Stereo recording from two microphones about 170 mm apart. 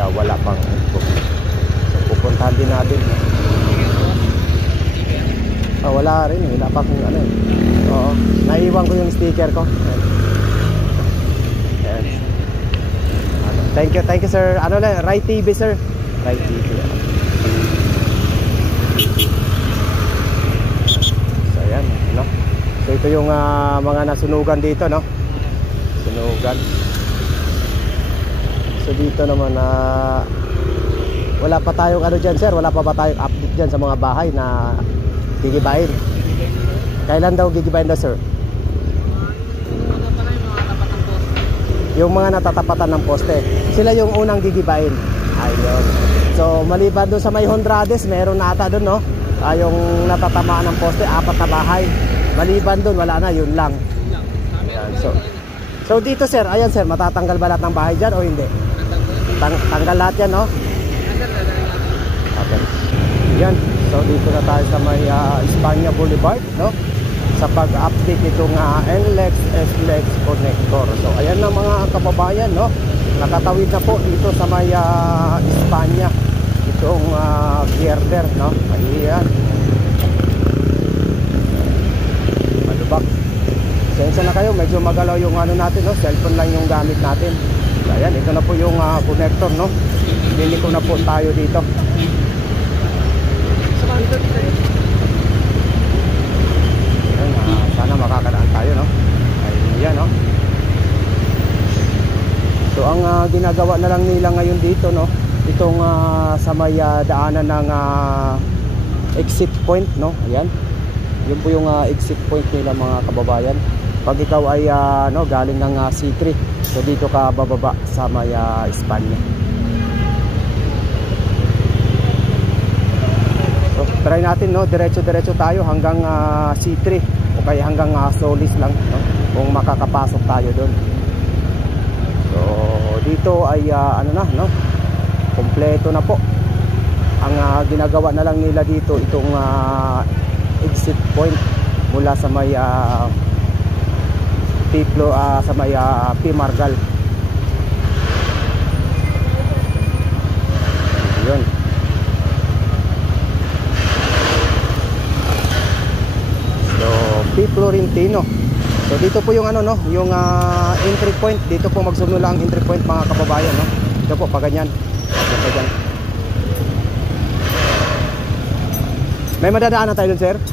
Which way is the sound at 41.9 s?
20° left (ahead or behind).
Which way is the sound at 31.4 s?
30° left (ahead or behind).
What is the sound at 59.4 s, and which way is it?
Speech, 10° left (ahead or behind).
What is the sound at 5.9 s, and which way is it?
Speech, 25° left (ahead or behind).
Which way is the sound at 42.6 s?
15° left (ahead or behind).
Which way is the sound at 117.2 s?
20° right (ahead or behind).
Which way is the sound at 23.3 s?
10° right (ahead or behind).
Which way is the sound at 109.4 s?
20° right (ahead or behind).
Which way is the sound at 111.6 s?
35° right (ahead or behind).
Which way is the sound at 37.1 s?
20° left (ahead or behind).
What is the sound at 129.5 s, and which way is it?
Speech, 10° right (ahead or behind).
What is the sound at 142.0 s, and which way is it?
Speech, 15° right (ahead or behind).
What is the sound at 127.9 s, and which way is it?
Vehicle, 10° right (ahead or behind).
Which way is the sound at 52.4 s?
20° left (ahead or behind).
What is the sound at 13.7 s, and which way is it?
Speech, centre (ahead or behind).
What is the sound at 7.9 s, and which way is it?
Speech, 15° left (ahead or behind).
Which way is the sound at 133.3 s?
15° right (ahead or behind).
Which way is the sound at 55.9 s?
15° left (ahead or behind).